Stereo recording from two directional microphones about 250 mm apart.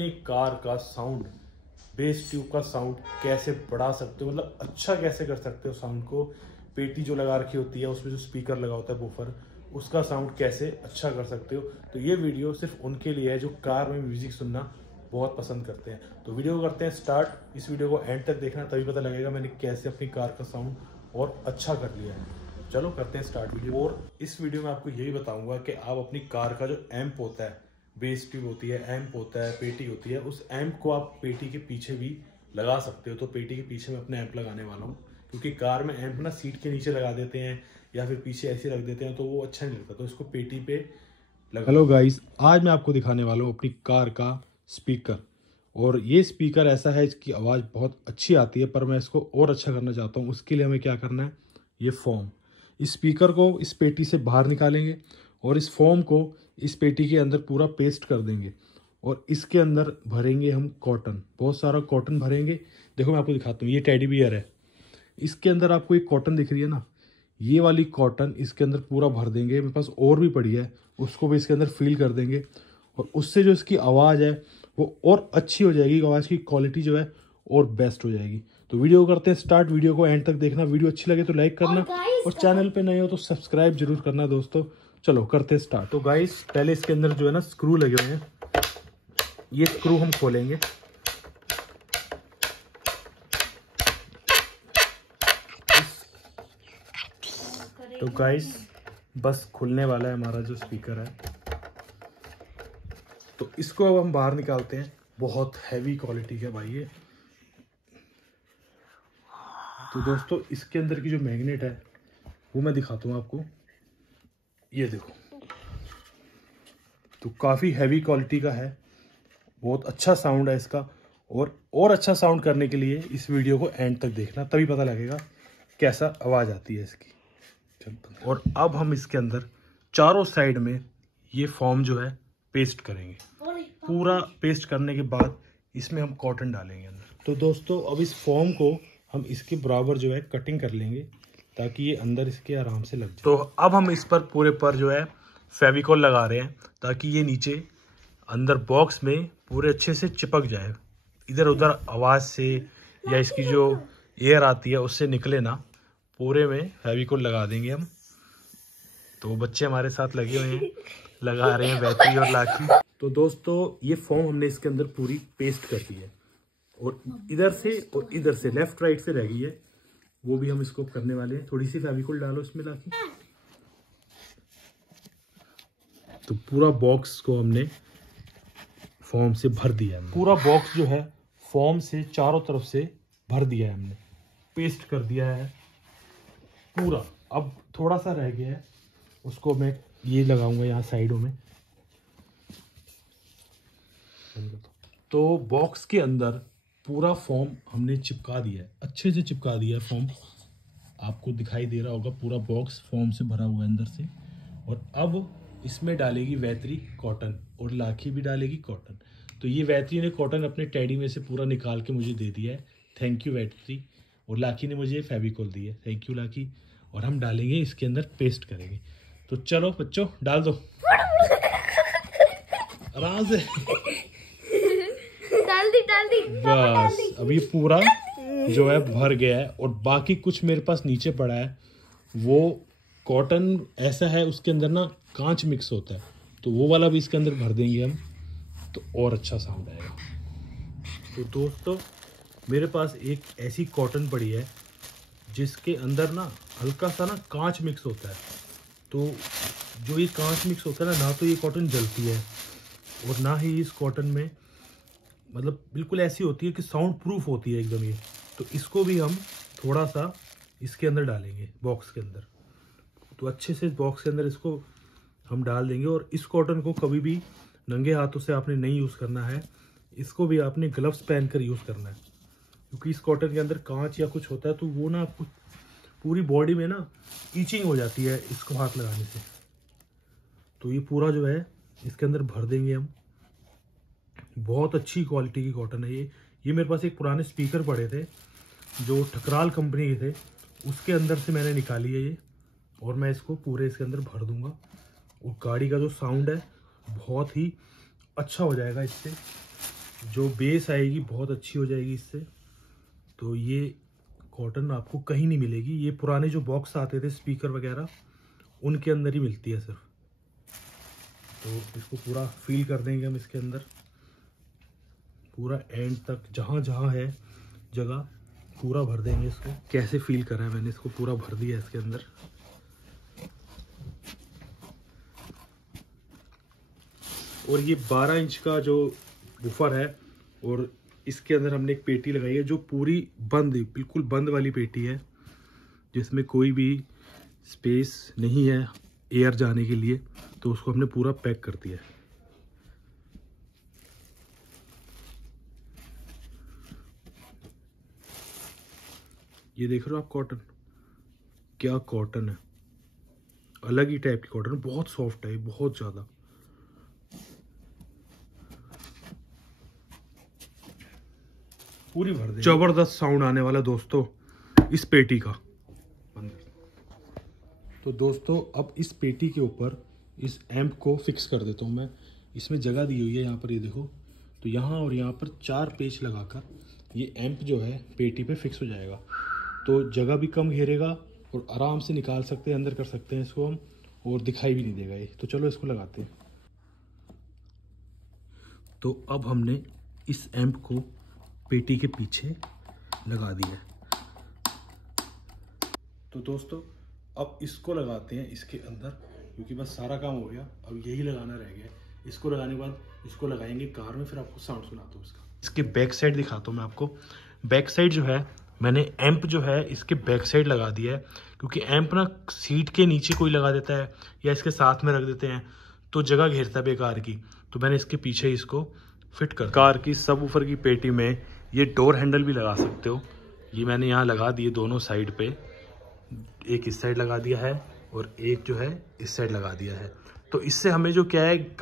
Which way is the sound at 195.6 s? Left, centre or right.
Right.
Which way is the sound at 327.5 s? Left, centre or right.
Centre.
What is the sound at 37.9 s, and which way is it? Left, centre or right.
Speech, left.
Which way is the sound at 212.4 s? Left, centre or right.
Right.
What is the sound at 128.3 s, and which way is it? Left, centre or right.
Speech, centre.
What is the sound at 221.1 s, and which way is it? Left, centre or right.
Dog, centre.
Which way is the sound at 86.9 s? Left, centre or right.
Centre.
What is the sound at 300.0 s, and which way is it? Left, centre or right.
Speech, centre.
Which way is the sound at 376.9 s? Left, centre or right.
Right.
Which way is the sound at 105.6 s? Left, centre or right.
Centre.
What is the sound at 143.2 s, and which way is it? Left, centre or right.
Speech, centre.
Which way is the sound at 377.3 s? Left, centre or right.
Centre.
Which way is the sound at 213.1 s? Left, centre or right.
Centre.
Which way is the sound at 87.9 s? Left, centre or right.
Centre.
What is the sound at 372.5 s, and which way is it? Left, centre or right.
Speech, right.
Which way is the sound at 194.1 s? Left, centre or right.
Centre.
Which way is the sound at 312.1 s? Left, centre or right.
Centre.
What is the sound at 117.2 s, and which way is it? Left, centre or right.
Speech, centre.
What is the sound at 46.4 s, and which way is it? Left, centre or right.
A man's voice, left.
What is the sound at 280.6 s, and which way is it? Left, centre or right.
Speech, centre.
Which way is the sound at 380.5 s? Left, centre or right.
Right.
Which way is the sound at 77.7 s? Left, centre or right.
Left.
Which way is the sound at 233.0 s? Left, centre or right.
Right.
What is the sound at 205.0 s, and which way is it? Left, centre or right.
Speech, right.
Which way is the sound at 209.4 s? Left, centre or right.
Centre.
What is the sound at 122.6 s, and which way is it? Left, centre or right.
Speech, centre.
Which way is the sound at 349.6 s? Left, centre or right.
Centre.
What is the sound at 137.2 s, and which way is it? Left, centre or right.
Speech, right.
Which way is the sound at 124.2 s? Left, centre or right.
Centre.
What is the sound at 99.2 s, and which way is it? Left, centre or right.
Speech, centre.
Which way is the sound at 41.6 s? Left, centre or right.
Left.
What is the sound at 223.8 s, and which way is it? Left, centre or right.
Laughter, centre.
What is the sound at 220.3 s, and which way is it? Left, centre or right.
Speech, centre.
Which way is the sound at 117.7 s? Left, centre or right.
Centre.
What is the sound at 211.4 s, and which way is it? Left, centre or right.
Speech, centre.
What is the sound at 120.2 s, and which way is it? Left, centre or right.
Speech, centre.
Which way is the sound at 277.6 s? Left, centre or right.
Centre.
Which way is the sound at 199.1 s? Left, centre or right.
Right.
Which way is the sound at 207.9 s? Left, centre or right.
Right.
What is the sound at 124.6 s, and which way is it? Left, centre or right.
Speech, centre.